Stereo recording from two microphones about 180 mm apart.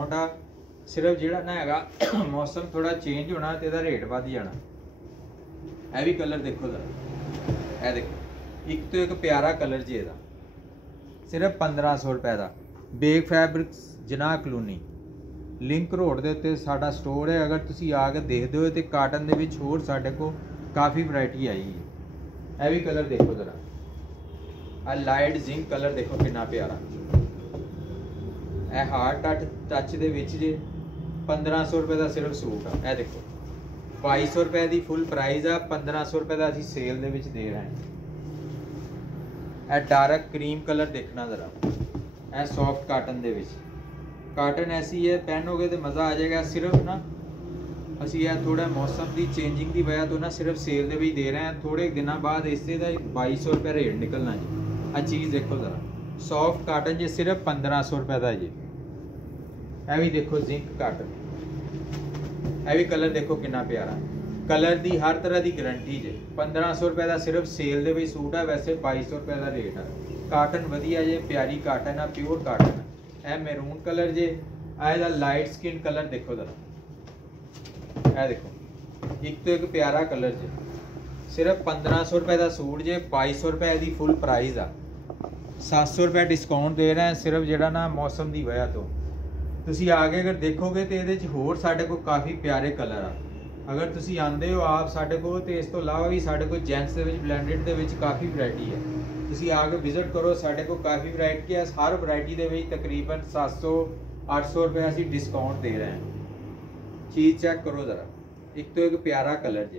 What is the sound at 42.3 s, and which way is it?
Speech, 10° left (ahead or behind).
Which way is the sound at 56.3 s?
5° left (ahead or behind).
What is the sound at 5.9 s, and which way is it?
Speech, centre (ahead or behind).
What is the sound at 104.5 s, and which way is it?
A man's voice, 45° right (ahead or behind).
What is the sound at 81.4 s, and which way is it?
A man's voice, centre (ahead or behind).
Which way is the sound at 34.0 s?
5° left (ahead or behind).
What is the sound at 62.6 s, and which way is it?
Speech, centre (ahead or behind).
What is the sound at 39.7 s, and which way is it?
Speech, centre (ahead or behind).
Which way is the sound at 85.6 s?
40° left (ahead or behind).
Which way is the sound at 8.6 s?
Centre (ahead or behind).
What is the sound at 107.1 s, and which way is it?
Speech, 80° right.